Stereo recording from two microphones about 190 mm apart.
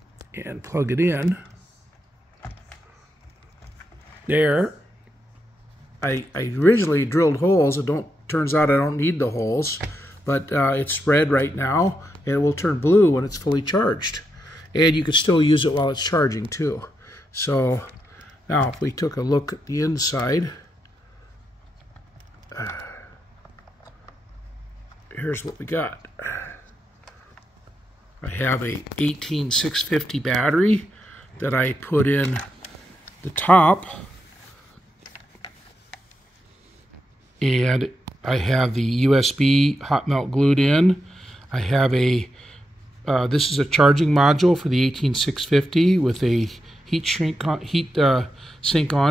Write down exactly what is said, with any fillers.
and plug it in. There. I, I originally drilled holes. It don't turns out I don't need the holes, but uh, it's red right now, and it will turn blue when it's fully charged. And you can still use it while it's charging too. So now if we took a look at the inside, uh, here's what we got. I have a eighteen six fifty battery that I put in the top, and I have the U S B hot melt glued in. I have a, uh, this is a charging module for the eighteen six fifty with a heat shrink, heat uh, sink on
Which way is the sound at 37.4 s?
Centre (ahead or behind).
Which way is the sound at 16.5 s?
15° left (ahead or behind).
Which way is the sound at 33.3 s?
10° left (ahead or behind).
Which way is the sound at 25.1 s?
10° left (ahead or behind).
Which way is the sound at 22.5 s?
15° left (ahead or behind).